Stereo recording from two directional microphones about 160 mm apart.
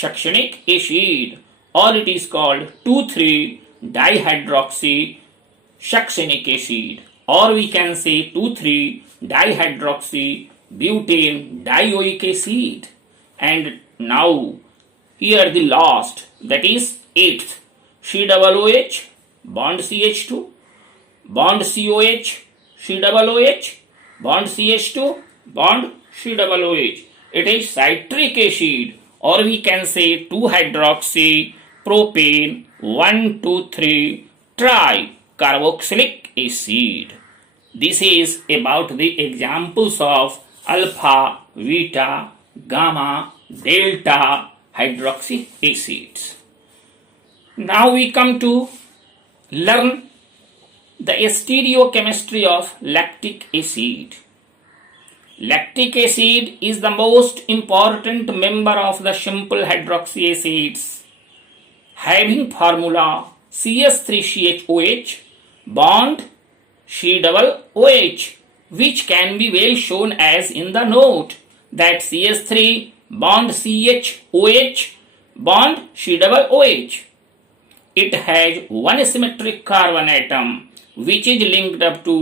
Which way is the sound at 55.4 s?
10° right (ahead or behind).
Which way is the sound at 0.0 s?
15° right (ahead or behind).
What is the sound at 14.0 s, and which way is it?
Speech, 15° right (ahead or behind).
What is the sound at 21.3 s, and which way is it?
Speech, 15° right (ahead or behind).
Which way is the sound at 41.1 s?
10° right (ahead or behind).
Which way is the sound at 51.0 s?
15° right (ahead or behind).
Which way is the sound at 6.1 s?
15° right (ahead or behind).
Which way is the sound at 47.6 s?
10° right (ahead or behind).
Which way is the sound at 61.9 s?
15° right (ahead or behind).